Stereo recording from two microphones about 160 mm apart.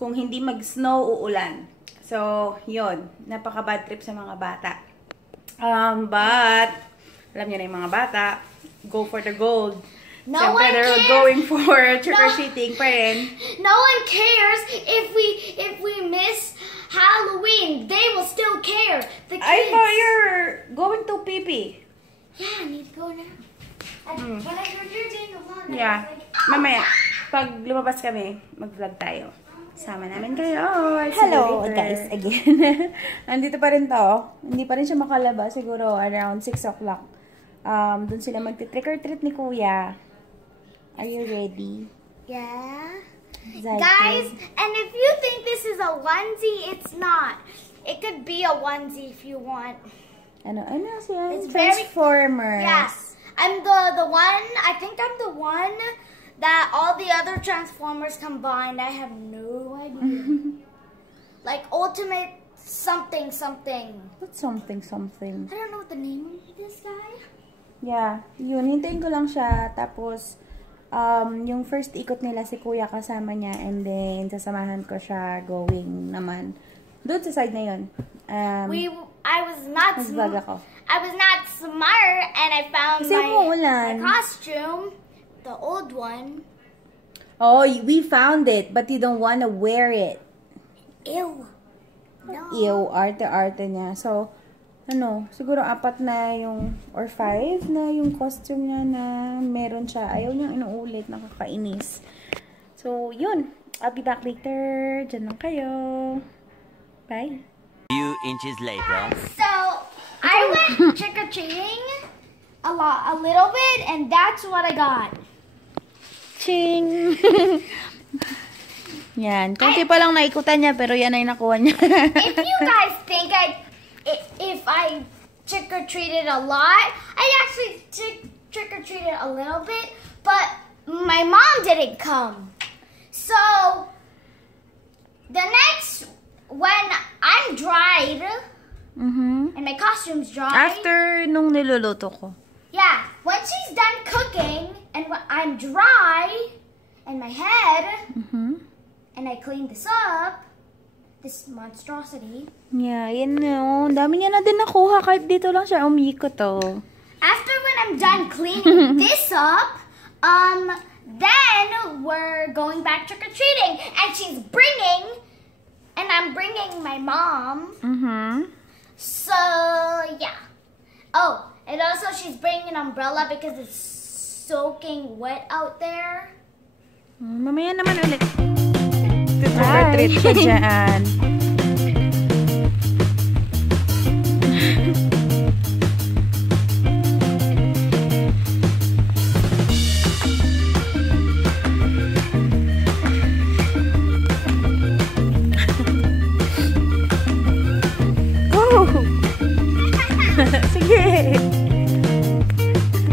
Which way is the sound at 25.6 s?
10° right (ahead or behind).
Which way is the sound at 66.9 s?
35° left (ahead or behind).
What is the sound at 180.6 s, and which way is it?
Music, centre (ahead or behind).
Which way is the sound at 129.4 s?
5° right (ahead or behind).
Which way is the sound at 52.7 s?
20° left (ahead or behind).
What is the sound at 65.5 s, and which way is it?
A child's voice, 20° left (ahead or behind).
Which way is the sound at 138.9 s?
15° right (ahead or behind).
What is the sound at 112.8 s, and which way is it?
A woman's voice, 15° right (ahead or behind).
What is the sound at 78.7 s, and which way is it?
A child's voice, 10° left (ahead or behind).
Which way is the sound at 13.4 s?
30° right (ahead or behind).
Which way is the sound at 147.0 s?
15° right (ahead or behind).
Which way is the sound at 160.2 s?
10° left (ahead or behind).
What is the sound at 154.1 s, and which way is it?
A woman's voice, 25° right (ahead or behind).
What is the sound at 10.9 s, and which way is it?
Speech, 25° right (ahead or behind).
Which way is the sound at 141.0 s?
25° right (ahead or behind).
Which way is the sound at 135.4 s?
10° right (ahead or behind).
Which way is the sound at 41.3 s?
25° right (ahead or behind).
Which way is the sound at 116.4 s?
5° left (ahead or behind).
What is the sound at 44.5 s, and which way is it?
A child's voice, 10° left (ahead or behind).